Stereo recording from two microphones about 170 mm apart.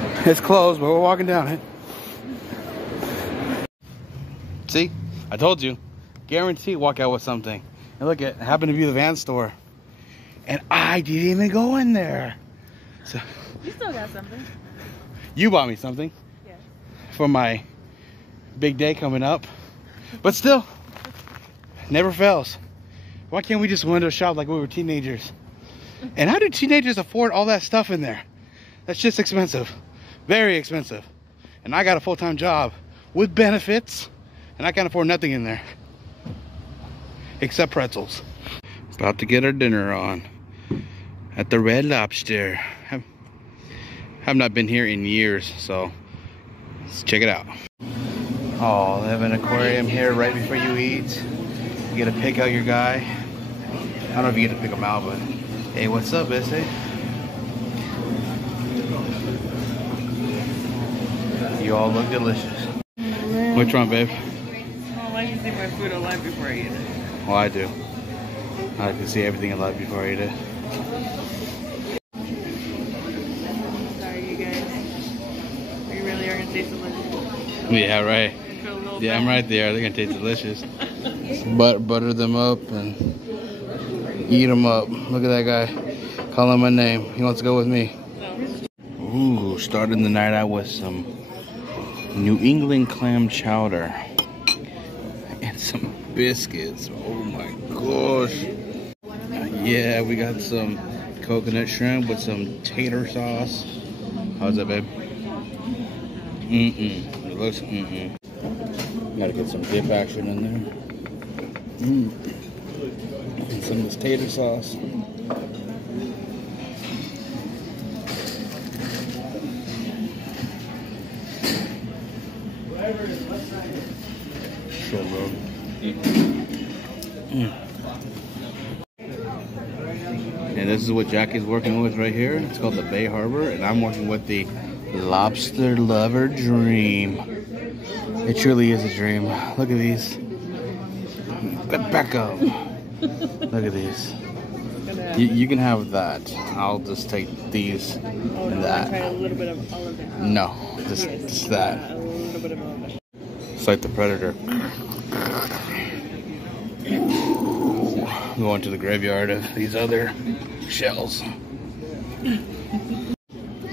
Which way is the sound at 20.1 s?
Centre (ahead or behind).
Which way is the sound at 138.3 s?
Centre (ahead or behind).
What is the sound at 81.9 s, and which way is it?
A man's voice, 35° right (ahead or behind).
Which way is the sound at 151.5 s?
Centre (ahead or behind).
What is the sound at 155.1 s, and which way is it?
Dog, 5° left (ahead or behind).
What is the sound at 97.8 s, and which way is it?
Speech, centre (ahead or behind).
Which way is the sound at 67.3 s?
5° left (ahead or behind).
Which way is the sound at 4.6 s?
5° left (ahead or behind).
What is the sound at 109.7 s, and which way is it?
Speech, 45° left (ahead or behind).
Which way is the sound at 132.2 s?
Centre (ahead or behind).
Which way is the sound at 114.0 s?
35° left (ahead or behind).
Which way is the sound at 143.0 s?
20° right (ahead or behind).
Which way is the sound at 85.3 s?
20° right (ahead or behind).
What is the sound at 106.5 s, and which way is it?
A man's voice, 5° right (ahead or behind).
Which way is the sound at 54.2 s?
5° left (ahead or behind).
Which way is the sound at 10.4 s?
5° right (ahead or behind).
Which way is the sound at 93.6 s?
Centre (ahead or behind).